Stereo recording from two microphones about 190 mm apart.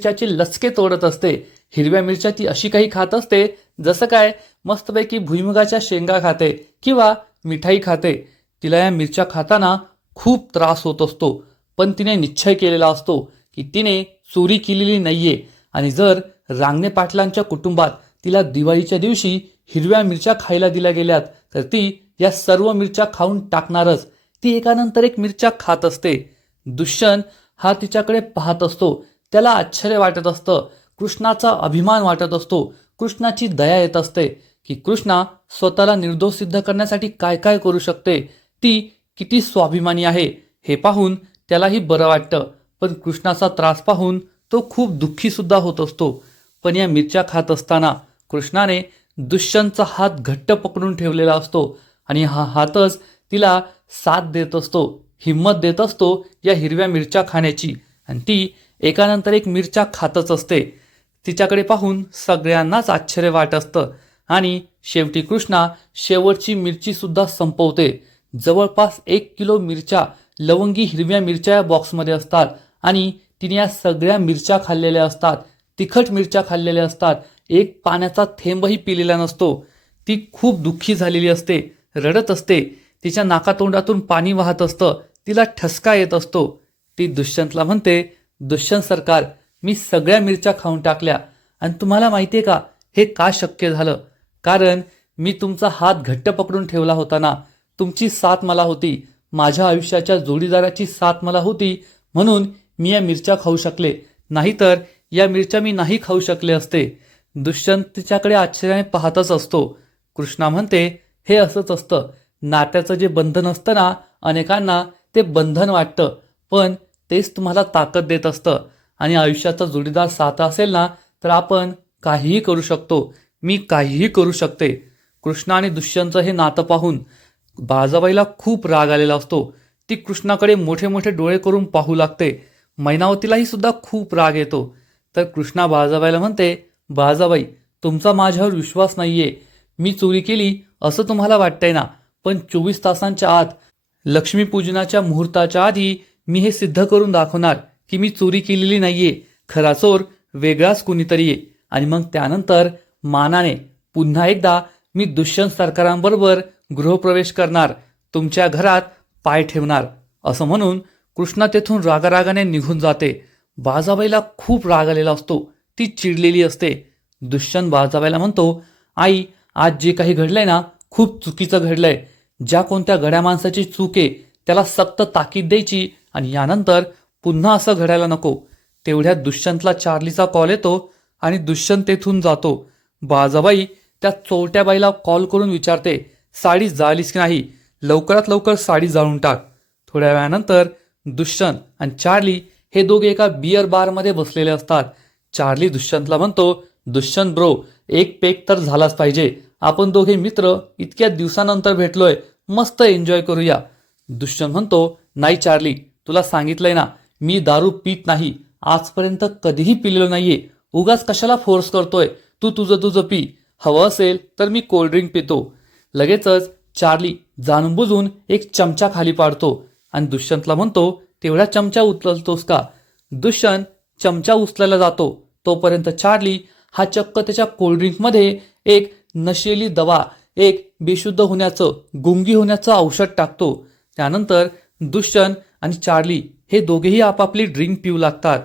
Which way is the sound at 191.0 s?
Centre (ahead or behind).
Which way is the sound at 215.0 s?
5° left (ahead or behind).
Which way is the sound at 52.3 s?
30° left (ahead or behind).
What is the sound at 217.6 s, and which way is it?
Speech, 10° left (ahead or behind).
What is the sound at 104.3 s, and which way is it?
Speech, centre (ahead or behind).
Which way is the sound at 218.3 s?
35° left (ahead or behind).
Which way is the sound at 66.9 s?
30° left (ahead or behind).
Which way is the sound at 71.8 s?
30° left (ahead or behind).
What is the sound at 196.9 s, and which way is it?
Speech, 30° left (ahead or behind).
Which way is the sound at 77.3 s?
5° left (ahead or behind).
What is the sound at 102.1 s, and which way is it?
Speech, 40° left (ahead or behind).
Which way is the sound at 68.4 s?
10° left (ahead or behind).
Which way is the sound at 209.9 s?
5° left (ahead or behind).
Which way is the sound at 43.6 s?
Centre (ahead or behind).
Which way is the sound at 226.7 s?
30° left (ahead or behind).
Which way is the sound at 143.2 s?
10° left (ahead or behind).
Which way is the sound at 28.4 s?
30° left (ahead or behind).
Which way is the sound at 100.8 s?
10° left (ahead or behind).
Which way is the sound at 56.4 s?
Centre (ahead or behind).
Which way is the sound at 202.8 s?
5° left (ahead or behind).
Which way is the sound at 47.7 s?
Centre (ahead or behind).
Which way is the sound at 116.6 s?
10° left (ahead or behind).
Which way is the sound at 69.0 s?
30° left (ahead or behind).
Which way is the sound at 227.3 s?
10° left (ahead or behind).